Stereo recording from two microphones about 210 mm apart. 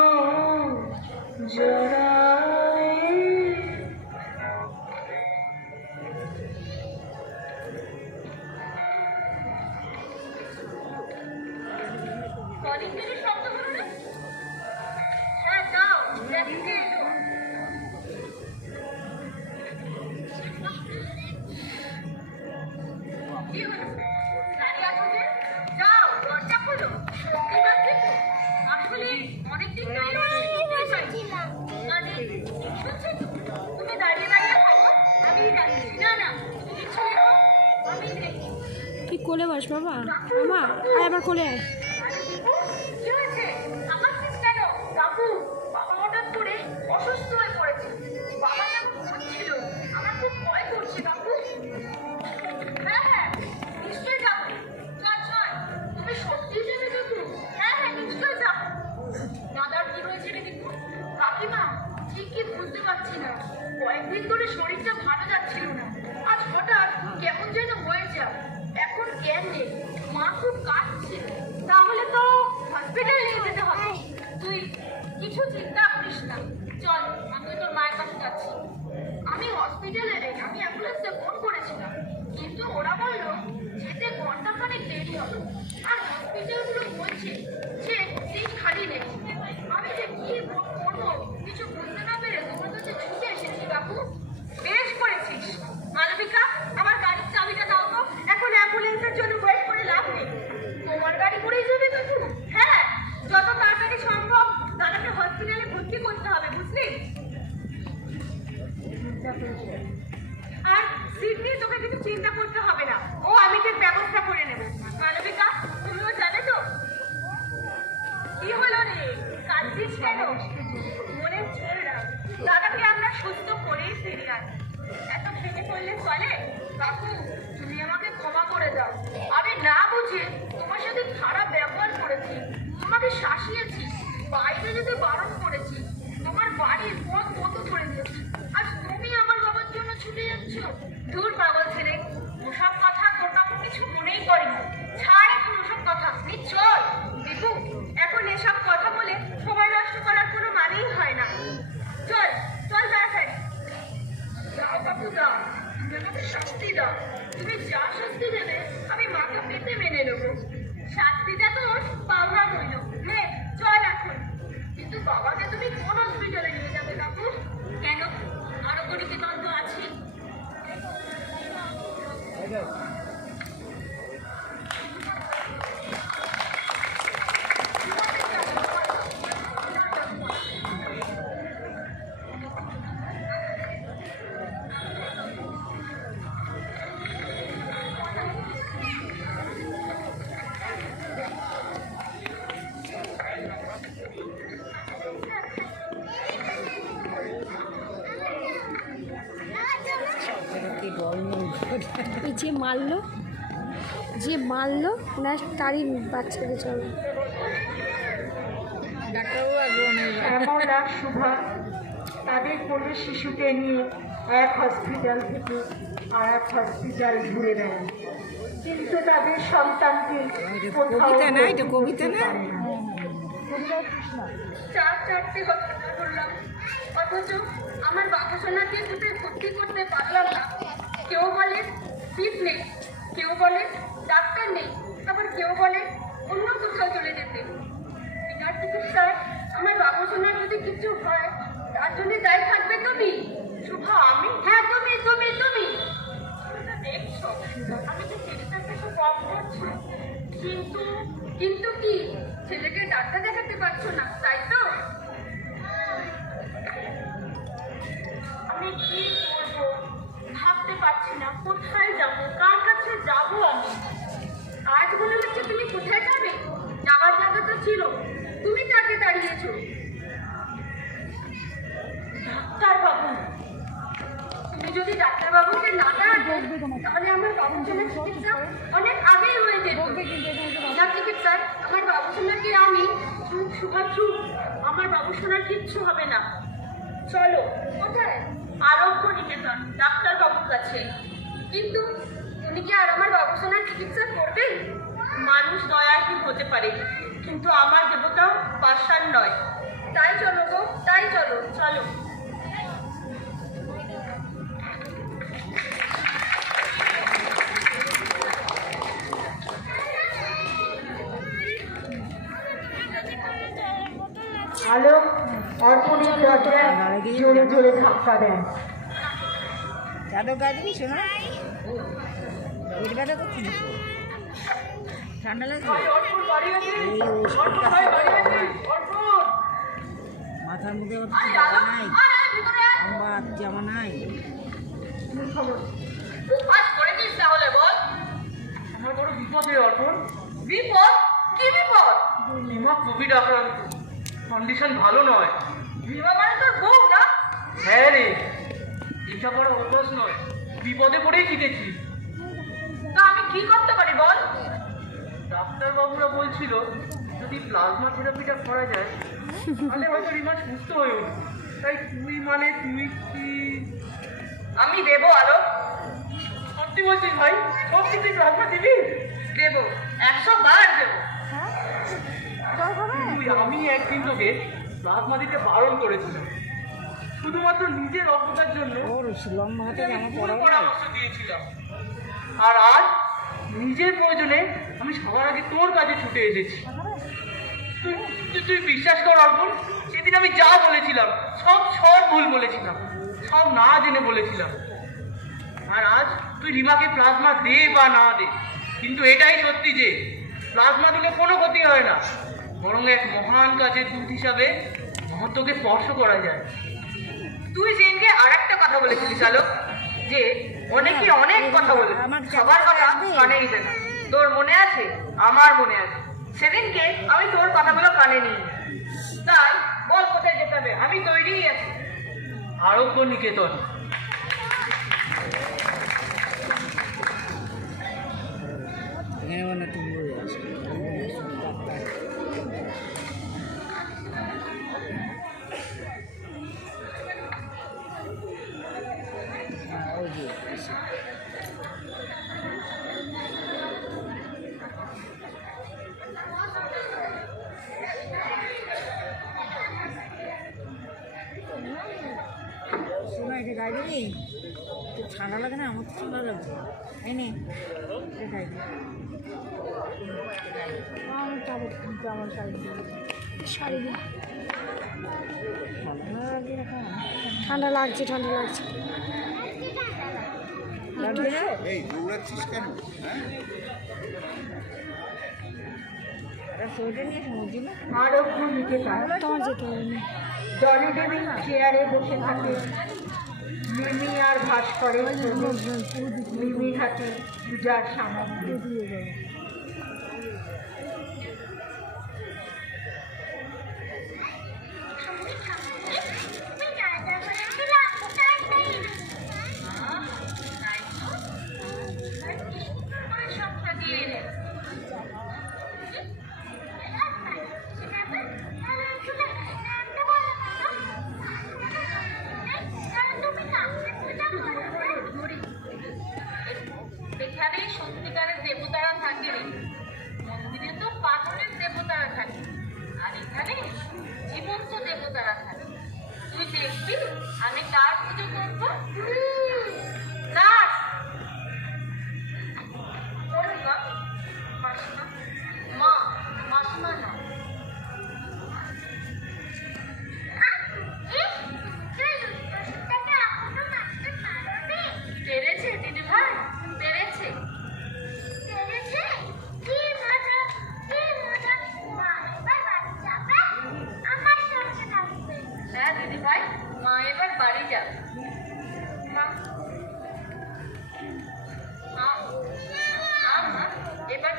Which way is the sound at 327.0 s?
55° left (ahead or behind).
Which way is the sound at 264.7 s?
60° left (ahead or behind).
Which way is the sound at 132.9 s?
55° left (ahead or behind).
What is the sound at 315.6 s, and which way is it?
A woman's voice, 55° left (ahead or behind).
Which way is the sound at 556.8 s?
60° left (ahead or behind).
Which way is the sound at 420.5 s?
55° left (ahead or behind).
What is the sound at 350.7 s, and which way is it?
A child's voice, 60° left (ahead or behind).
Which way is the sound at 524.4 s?
55° left (ahead or behind).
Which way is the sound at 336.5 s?
60° left (ahead or behind).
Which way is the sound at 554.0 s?
55° left (ahead or behind).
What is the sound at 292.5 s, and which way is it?
A woman's voice, 55° left (ahead or behind).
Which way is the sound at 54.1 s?
55° left (ahead or behind).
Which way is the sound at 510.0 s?
60° left (ahead or behind).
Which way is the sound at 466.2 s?
55° left (ahead or behind).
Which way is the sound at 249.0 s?
55° left (ahead or behind).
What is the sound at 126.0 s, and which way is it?
A woman's voice, 55° left (ahead or behind).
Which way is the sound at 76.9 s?
55° left (ahead or behind).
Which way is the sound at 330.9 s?
55° left (ahead or behind).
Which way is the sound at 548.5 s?
55° left (ahead or behind).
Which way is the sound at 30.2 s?
10° right (ahead or behind).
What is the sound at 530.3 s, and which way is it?
Music, 55° left (ahead or behind).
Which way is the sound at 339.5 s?
55° left (ahead or behind).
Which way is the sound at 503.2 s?
55° left (ahead or behind).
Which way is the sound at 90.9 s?
55° left (ahead or behind).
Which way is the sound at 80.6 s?
55° left (ahead or behind).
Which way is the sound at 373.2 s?
60° left (ahead or behind).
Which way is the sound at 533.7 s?
60° left (ahead or behind).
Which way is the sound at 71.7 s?
55° left (ahead or behind).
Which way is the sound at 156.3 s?
50° left (ahead or behind).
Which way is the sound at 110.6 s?
60° left (ahead or behind).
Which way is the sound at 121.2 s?
55° left (ahead or behind).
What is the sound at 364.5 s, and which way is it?
A woman's voice, 55° left (ahead or behind).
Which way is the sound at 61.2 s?
60° left (ahead or behind).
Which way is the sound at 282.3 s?
55° left (ahead or behind).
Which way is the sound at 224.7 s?
55° left (ahead or behind).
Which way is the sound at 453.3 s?
55° left (ahead or behind).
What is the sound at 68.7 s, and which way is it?
Music, 60° left (ahead or behind).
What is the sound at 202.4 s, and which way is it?
A woman's voice, 25° left (ahead or behind).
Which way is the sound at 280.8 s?
55° left (ahead or behind).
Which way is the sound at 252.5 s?
60° left (ahead or behind).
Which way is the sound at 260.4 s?
60° left (ahead or behind).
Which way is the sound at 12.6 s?
60° left (ahead or behind).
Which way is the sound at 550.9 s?
55° left (ahead or behind).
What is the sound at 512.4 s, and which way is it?
Children playing, 55° left (ahead or behind).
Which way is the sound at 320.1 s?
50° left (ahead or behind).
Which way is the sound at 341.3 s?
55° left (ahead or behind).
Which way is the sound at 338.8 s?
55° left (ahead or behind).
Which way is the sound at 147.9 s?
55° left (ahead or behind).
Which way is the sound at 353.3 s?
60° left (ahead or behind).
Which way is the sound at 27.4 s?
55° left (ahead or behind).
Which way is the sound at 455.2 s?
55° left (ahead or behind).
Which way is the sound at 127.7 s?
55° left (ahead or behind).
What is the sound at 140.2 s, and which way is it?
A woman's voice, 55° left (ahead or behind).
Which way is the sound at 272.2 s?
60° left (ahead or behind).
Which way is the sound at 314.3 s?
45° left (ahead or behind).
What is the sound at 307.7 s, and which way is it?
Run, 55° left (ahead or behind).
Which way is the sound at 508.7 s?
60° left (ahead or behind).